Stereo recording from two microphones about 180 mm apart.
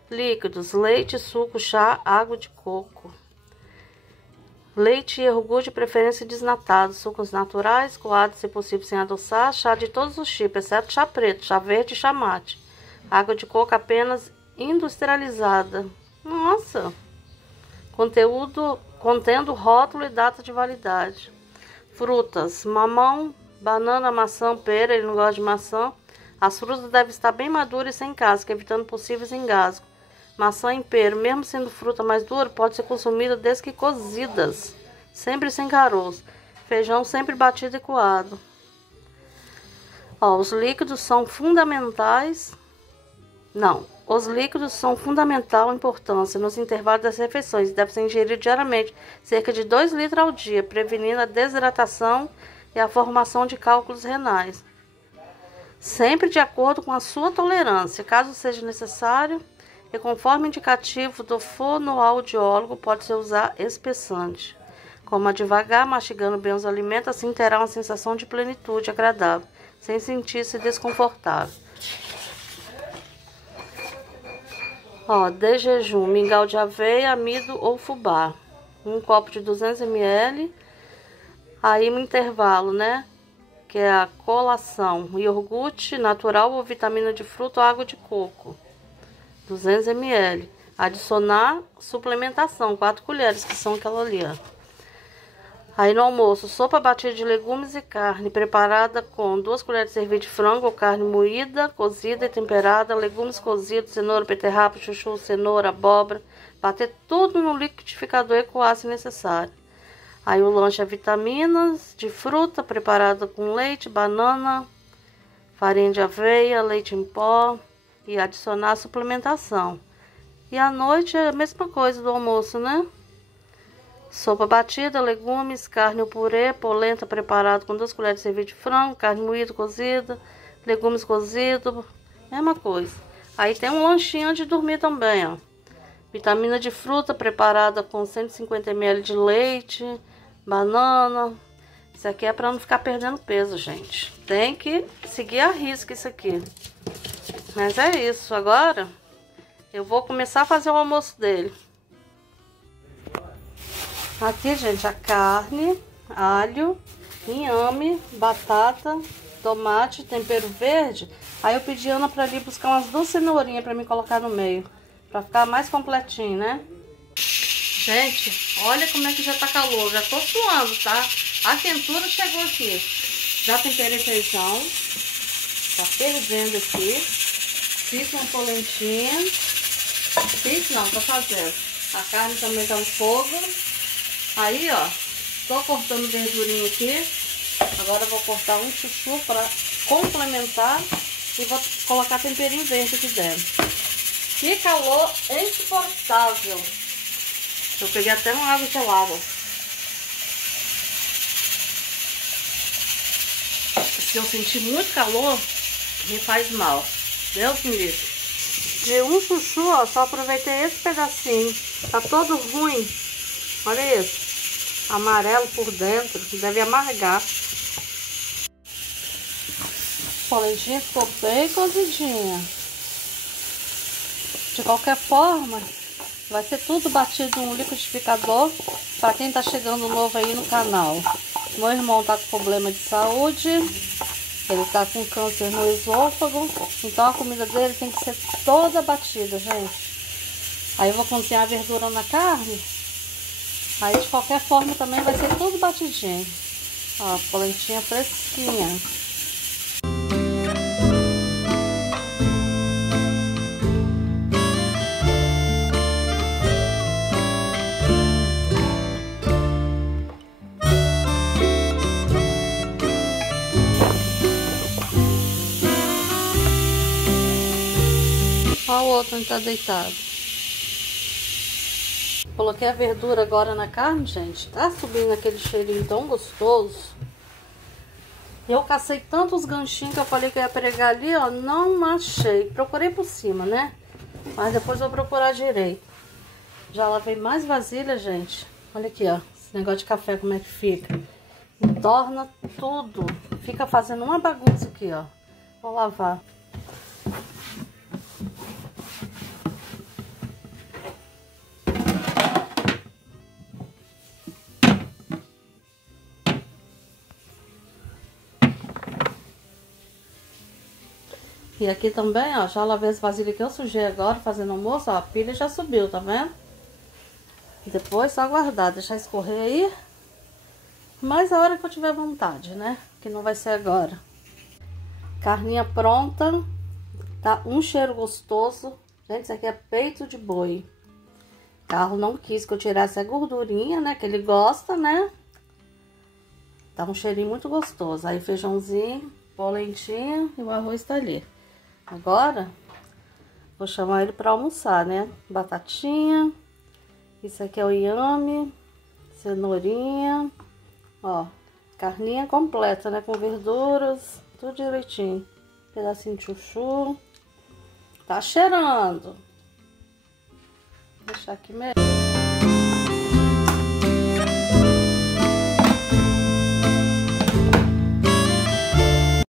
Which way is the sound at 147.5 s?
Centre (ahead or behind).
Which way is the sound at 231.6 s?
Centre (ahead or behind).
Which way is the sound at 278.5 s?
30° left (ahead or behind).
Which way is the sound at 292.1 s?
5° left (ahead or behind).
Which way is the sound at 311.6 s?
25° left (ahead or behind).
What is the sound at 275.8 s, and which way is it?
A woman's voice, 25° left (ahead or behind).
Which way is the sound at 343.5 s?
20° left (ahead or behind).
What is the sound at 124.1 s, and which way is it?
A woman's voice, 5° right (ahead or behind).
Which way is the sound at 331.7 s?
20° left (ahead or behind).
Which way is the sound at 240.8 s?
35° right (ahead or behind).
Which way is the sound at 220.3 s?
30° right (ahead or behind).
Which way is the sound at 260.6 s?
Centre (ahead or behind).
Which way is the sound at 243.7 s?
20° right (ahead or behind).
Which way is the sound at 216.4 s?
5° right (ahead or behind).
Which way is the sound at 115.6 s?
10° right (ahead or behind).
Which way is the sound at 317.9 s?
25° left (ahead or behind).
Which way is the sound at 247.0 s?
25° right (ahead or behind).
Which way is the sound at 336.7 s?
20° left (ahead or behind).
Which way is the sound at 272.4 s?
25° left (ahead or behind).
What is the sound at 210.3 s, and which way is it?
Sizzle, 15° right (ahead or behind).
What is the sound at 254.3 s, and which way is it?
Music, centre (ahead or behind).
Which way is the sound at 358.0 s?
25° left (ahead or behind).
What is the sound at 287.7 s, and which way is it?
A woman's voice, 20° left (ahead or behind).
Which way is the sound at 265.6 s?
Centre (ahead or behind).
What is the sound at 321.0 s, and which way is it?
Speech, 25° left (ahead or behind).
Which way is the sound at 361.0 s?
20° left (ahead or behind).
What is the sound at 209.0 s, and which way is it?
Speech, centre (ahead or behind).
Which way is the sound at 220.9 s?
20° right (ahead or behind).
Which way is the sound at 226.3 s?
5° right (ahead or behind).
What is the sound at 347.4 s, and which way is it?
Speech, 25° left (ahead or behind).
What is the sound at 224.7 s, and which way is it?
Sizzle, 10° right (ahead or behind).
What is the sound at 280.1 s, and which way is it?
A woman's voice, 20° left (ahead or behind).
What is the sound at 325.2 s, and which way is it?
Speech, 20° left (ahead or behind).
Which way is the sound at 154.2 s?
Centre (ahead or behind).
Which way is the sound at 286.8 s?
35° left (ahead or behind).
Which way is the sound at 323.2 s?
25° left (ahead or behind).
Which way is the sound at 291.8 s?
30° left (ahead or behind).